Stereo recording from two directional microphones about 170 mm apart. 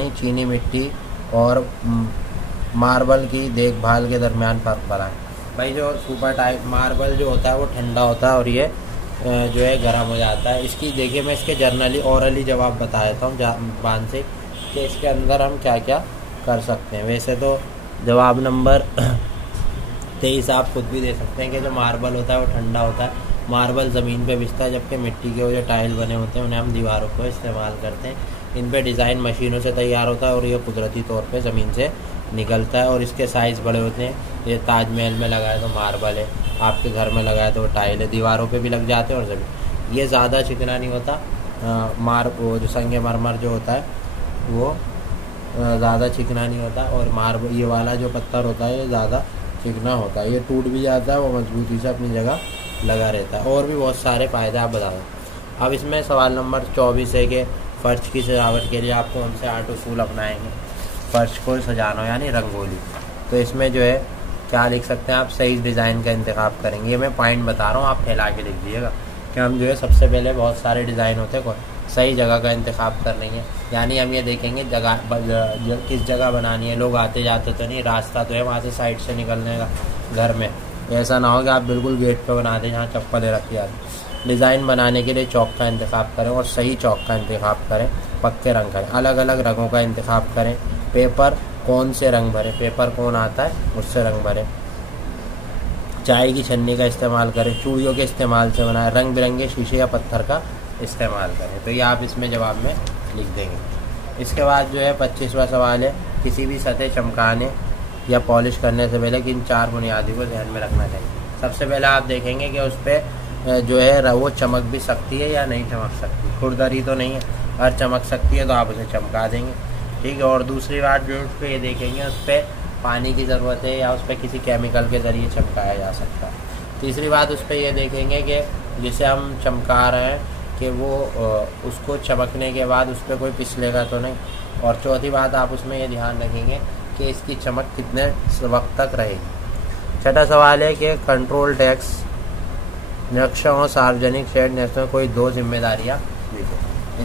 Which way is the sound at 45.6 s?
25° left (ahead or behind).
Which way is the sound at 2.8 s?
25° left (ahead or behind).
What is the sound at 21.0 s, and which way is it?
Speech, 40° left (ahead or behind).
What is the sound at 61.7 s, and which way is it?
Speech, 5° left (ahead or behind).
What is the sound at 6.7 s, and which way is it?
Speech, 40° left (ahead or behind).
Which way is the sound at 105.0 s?
25° left (ahead or behind).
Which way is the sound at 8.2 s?
10° left (ahead or behind).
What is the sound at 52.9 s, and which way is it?
A man's voice, 40° left (ahead or behind).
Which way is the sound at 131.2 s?
30° left (ahead or behind).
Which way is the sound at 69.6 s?
30° left (ahead or behind).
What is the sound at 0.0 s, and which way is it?
Speech, 25° left (ahead or behind).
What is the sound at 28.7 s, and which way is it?
Speech, 35° left (ahead or behind).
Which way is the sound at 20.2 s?
30° left (ahead or behind).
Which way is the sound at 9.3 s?
35° left (ahead or behind).